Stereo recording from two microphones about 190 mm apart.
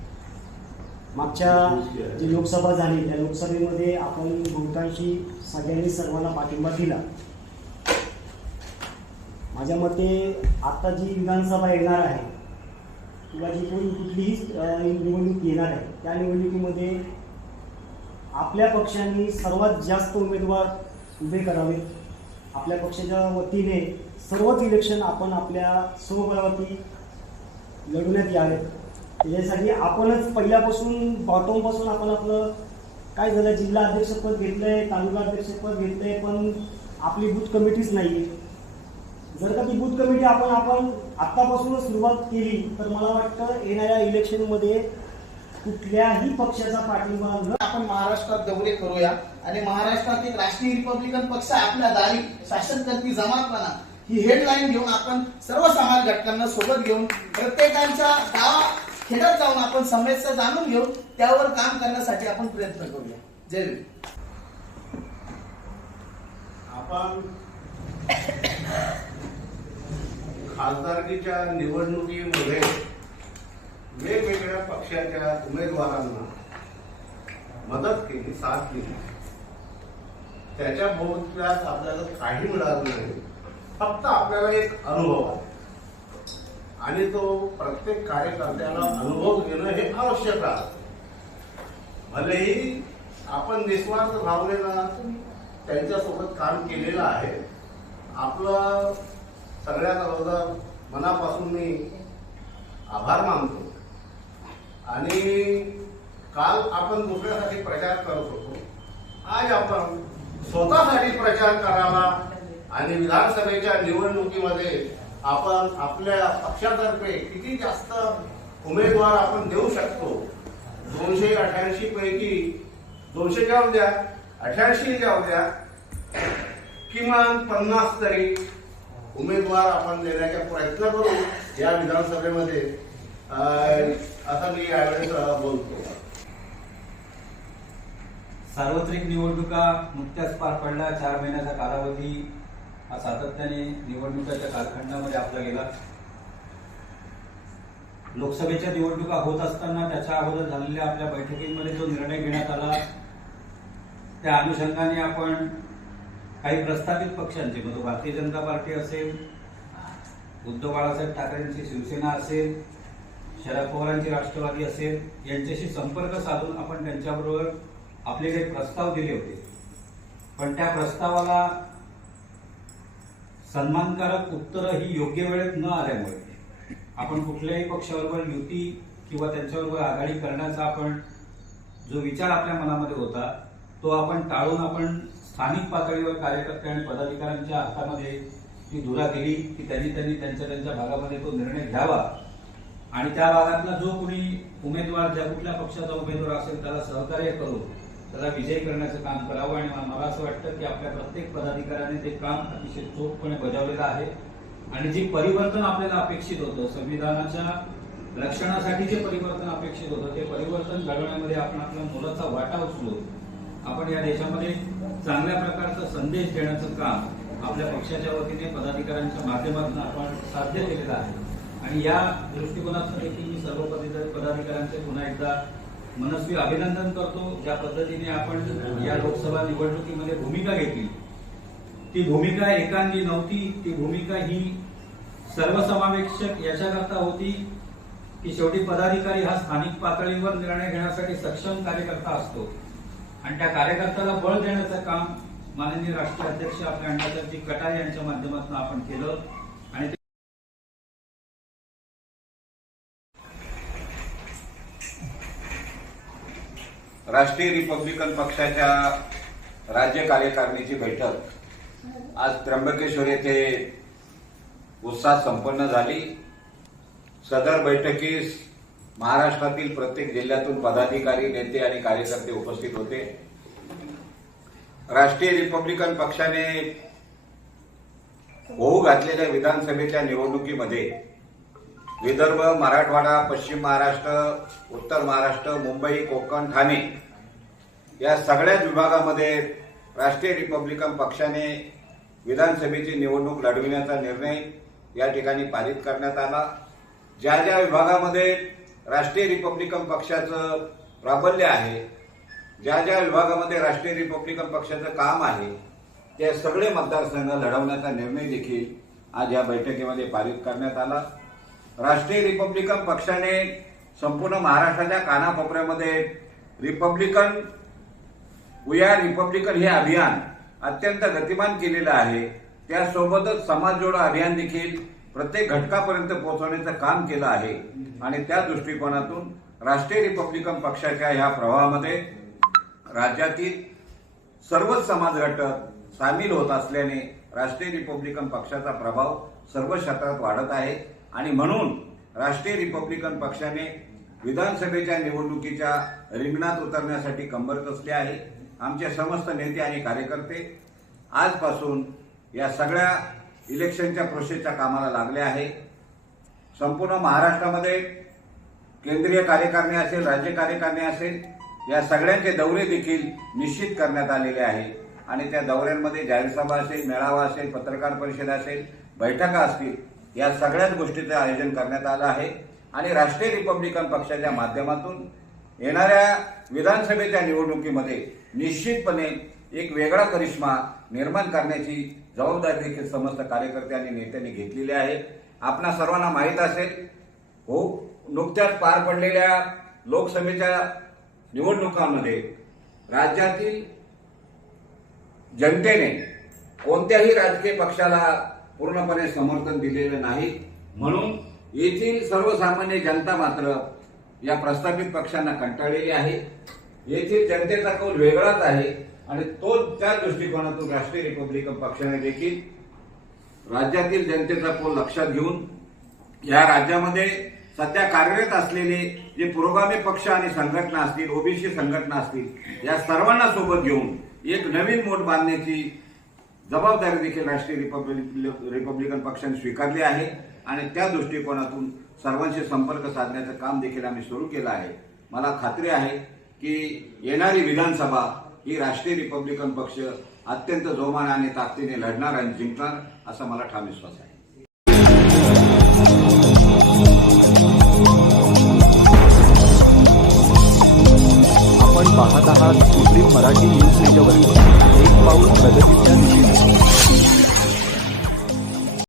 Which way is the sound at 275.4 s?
Centre (ahead or behind).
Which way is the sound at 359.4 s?
Centre (ahead or behind).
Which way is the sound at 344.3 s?
Centre (ahead or behind).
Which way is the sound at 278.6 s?
Centre (ahead or behind).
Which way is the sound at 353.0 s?
Centre (ahead or behind).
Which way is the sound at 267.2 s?
Centre (ahead or behind).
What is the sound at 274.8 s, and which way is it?
A man's voice, centre (ahead or behind).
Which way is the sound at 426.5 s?
Centre (ahead or behind).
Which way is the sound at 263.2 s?
Centre (ahead or behind).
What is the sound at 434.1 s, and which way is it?
A man's voice, 10° left (ahead or behind).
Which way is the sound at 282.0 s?
Centre (ahead or behind).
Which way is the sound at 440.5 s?
Centre (ahead or behind).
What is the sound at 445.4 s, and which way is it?
Music, centre (ahead or behind).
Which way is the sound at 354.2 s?
Centre (ahead or behind).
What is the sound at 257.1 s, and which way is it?
A man's voice, centre (ahead or behind).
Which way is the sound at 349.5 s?
Centre (ahead or behind).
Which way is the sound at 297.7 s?
Centre (ahead or behind).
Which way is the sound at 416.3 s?
Centre (ahead or behind).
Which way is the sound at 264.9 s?
Centre (ahead or behind).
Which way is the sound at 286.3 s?
Centre (ahead or behind).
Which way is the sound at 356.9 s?
15° right (ahead or behind).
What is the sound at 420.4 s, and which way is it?
A man's voice, centre (ahead or behind).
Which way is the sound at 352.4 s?
Centre (ahead or behind).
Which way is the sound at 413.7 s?
Centre (ahead or behind).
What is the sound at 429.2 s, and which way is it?
A man's voice, centre (ahead or behind).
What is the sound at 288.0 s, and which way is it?
A man's voice, centre (ahead or behind).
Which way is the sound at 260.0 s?
15° left (ahead or behind).